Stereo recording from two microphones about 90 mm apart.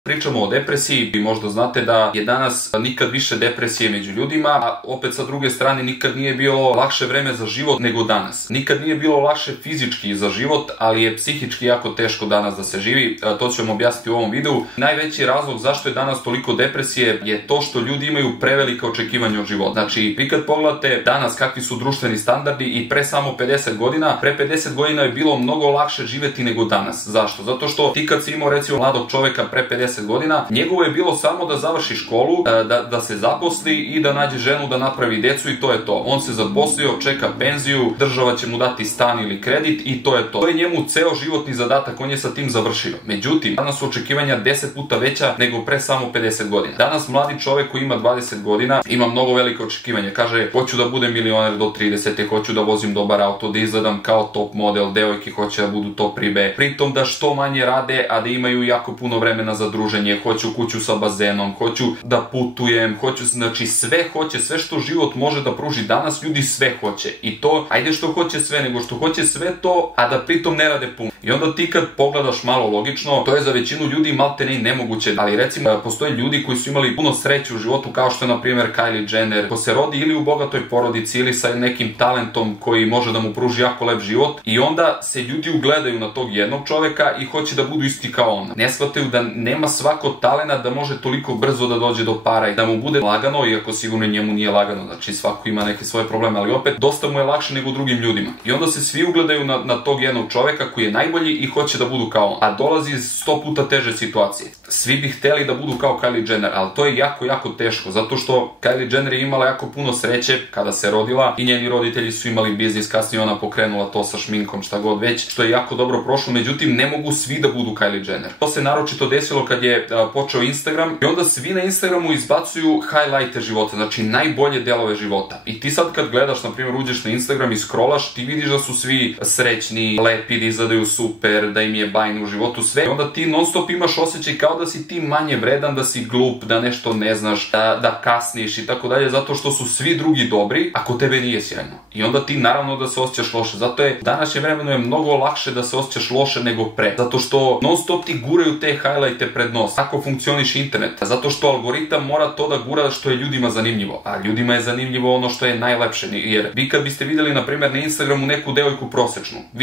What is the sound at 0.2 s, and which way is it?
Speech, 15° left (ahead or behind).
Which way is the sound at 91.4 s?
15° left (ahead or behind).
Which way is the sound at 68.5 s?
15° left (ahead or behind).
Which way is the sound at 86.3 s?
15° left (ahead or behind).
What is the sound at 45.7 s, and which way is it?
Speech, 15° left (ahead or behind).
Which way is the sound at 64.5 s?
15° left (ahead or behind).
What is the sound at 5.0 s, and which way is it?
Speech, 15° left (ahead or behind).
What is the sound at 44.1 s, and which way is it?
Speech, 20° left (ahead or behind).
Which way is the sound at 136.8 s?
15° left (ahead or behind).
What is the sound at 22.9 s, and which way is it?
Speech, 15° left (ahead or behind).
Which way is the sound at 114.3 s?
15° left (ahead or behind).